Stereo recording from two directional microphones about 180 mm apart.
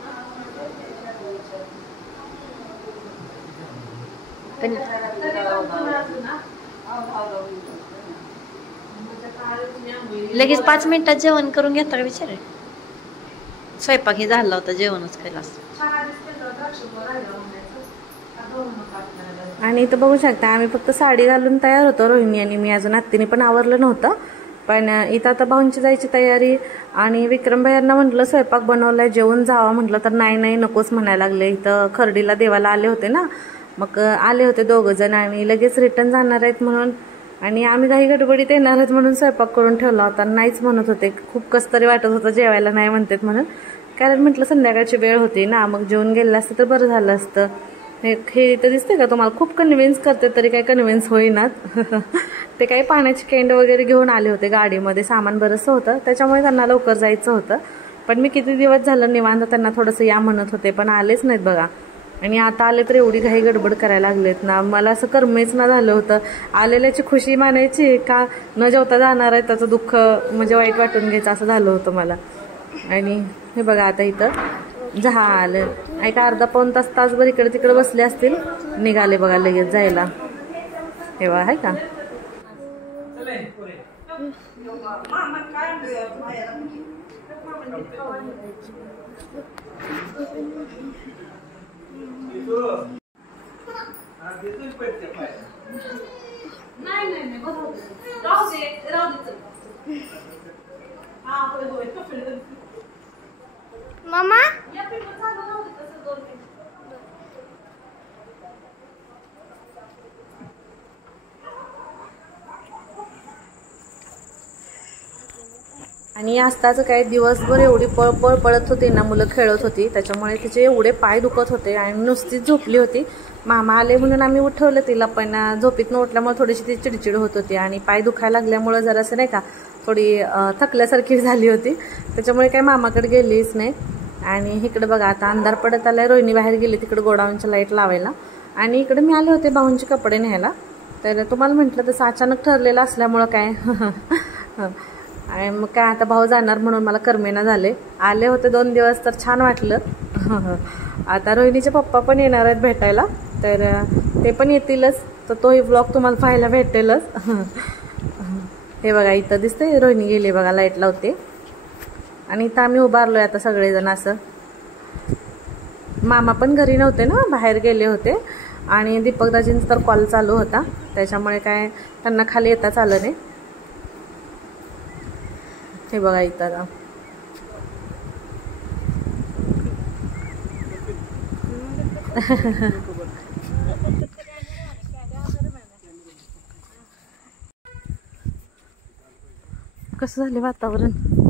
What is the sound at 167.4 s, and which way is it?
A woman's voice, 20° right (ahead or behind).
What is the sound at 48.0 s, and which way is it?
A woman's voice, 20° right (ahead or behind).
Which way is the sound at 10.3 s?
5° left (ahead or behind).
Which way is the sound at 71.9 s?
25° right (ahead or behind).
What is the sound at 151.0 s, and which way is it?
A woman's voice, 15° right (ahead or behind).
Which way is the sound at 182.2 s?
20° right (ahead or behind).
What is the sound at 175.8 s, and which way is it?
A woman's voice, 20° right (ahead or behind).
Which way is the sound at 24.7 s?
20° right (ahead or behind).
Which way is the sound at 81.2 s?
25° right (ahead or behind).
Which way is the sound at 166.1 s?
20° right (ahead or behind).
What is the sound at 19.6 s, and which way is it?
A woman's voice, 30° right (ahead or behind).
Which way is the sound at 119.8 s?
15° right (ahead or behind).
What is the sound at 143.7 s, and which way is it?
A woman's voice, 20° right (ahead or behind).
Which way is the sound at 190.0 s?
10° left (ahead or behind).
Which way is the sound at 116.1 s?
30° right (ahead or behind).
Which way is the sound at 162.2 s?
20° right (ahead or behind).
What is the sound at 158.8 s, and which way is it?
A woman's voice, 15° right (ahead or behind).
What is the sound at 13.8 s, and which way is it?
A woman's voice, 10° left (ahead or behind).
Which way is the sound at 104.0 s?
10° left (ahead or behind).